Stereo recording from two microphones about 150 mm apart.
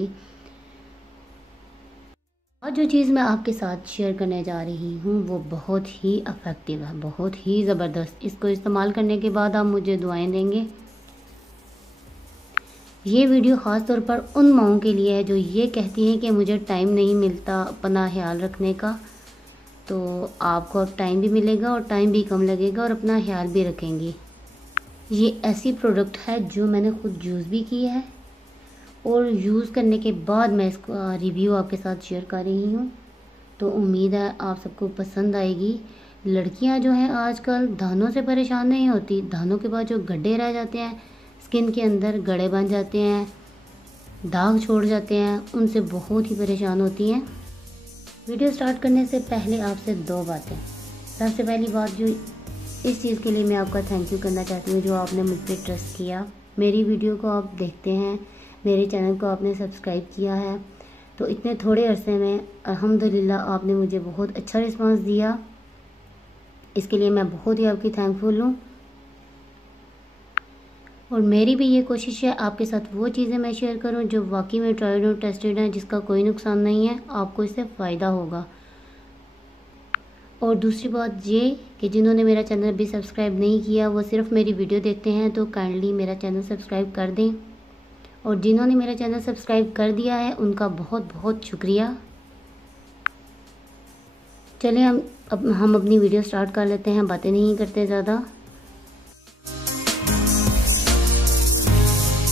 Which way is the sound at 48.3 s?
5° left (ahead or behind).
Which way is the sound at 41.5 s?
5° left (ahead or behind).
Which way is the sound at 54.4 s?
Centre (ahead or behind).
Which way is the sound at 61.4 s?
15° left (ahead or behind).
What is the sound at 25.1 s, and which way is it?
Speech, centre (ahead or behind).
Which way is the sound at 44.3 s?
Centre (ahead or behind).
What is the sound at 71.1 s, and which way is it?
A woman's voice, centre (ahead or behind).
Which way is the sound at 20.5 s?
5° left (ahead or behind).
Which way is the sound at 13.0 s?
5° left (ahead or behind).